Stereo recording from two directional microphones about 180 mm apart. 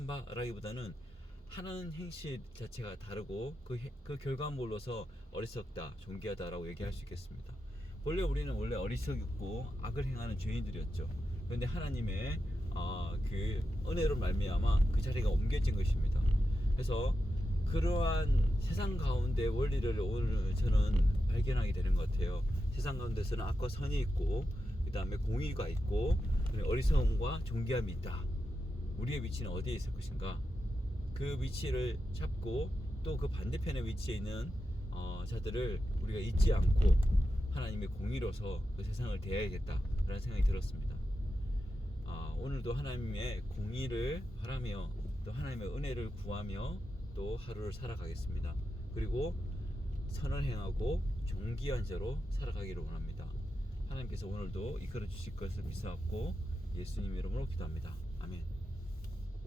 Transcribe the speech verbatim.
바라기보다는 하는 행실 자체가 다르고 그, 그 결과물로서 어리석다, 존귀하다라고 얘기할 수 있겠습니다. 원래 우리는 원래 어리석고 악을 행하는 죄인들이었죠. 그런데 하나님의 어, 그 은혜로 말미암아 그 자리가 옮겨진 것입니다. 그래서 그러한 세상 가운데 원리를 오늘 저는 발견하게 되는 것 같아요. 세상 가운데서는 악과 선이 있고 그 다음에 공의가 있고 어리석음과 존귀함이 있다. 우리의 위치는 어디에 있을 것인가? 그 위치를 잡고 또 그 반대편의 위치에 있는 어, 자들을 우리가 잊지 않고 하나님의 공의로서 그 세상을 대해야겠다라는 생각이 들었습니다. 아, 오늘도 하나님의 공의를 바라며 또 하나님의 은혜를 구하며 또 하루를 살아가겠습니다. 그리고 선을 행하고 존귀한 자로 살아가기를 원합니다. 하나님께서 오늘도 이끌어 주실 것을 믿사옵고 예수님 이름으로 기도합니다. 아멘.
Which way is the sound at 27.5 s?
35° left (ahead or behind).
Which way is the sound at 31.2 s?
30° left (ahead or behind).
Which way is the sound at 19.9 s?
30° left (ahead or behind).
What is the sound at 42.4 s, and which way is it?
Speech, 30° left (ahead or behind).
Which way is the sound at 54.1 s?
35° left (ahead or behind).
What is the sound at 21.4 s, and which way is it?
Speech, 30° left (ahead or behind).